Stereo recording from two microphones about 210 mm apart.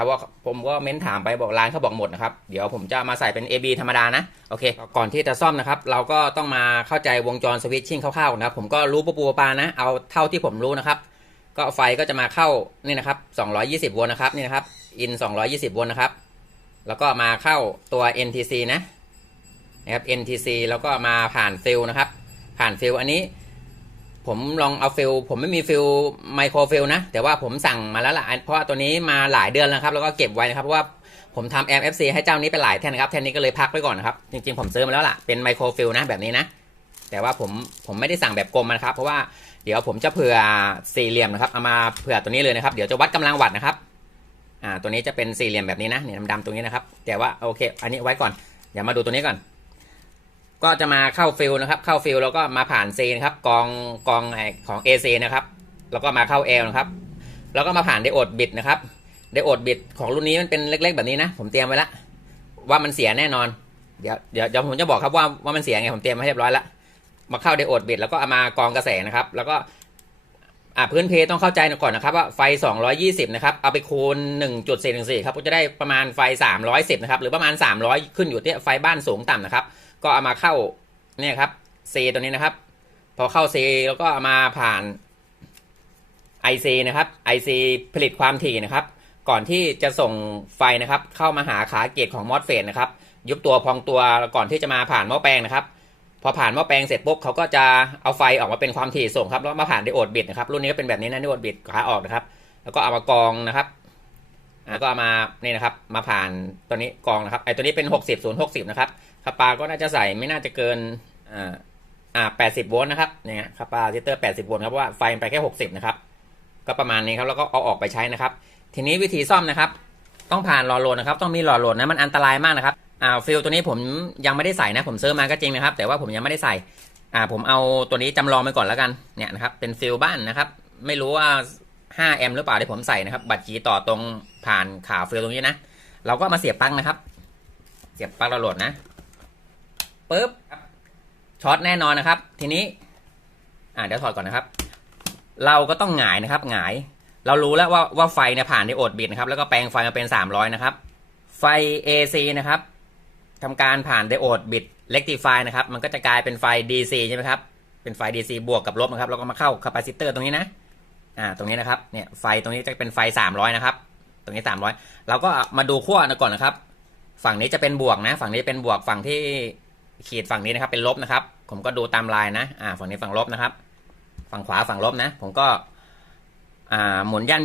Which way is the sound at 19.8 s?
Centre (ahead or behind).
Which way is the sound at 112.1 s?
5° right (ahead or behind).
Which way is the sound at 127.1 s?
5° left (ahead or behind).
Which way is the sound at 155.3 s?
Centre (ahead or behind).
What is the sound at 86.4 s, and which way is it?
Speech, 5° right (ahead or behind).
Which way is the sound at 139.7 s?
10° right (ahead or behind).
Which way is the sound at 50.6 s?
10° left (ahead or behind).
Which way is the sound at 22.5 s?
Centre (ahead or behind).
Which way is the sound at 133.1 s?
Centre (ahead or behind).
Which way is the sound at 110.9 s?
5° right (ahead or behind).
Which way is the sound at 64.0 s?
15° left (ahead or behind).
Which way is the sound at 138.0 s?
5° right (ahead or behind).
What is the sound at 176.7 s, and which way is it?
A man's voice, 10° left (ahead or behind).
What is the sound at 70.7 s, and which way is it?
Speech, centre (ahead or behind).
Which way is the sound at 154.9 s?
5° left (ahead or behind).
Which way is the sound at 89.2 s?
5° right (ahead or behind).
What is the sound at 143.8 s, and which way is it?
Speech, centre (ahead or behind).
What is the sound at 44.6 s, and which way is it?
Speech, centre (ahead or behind).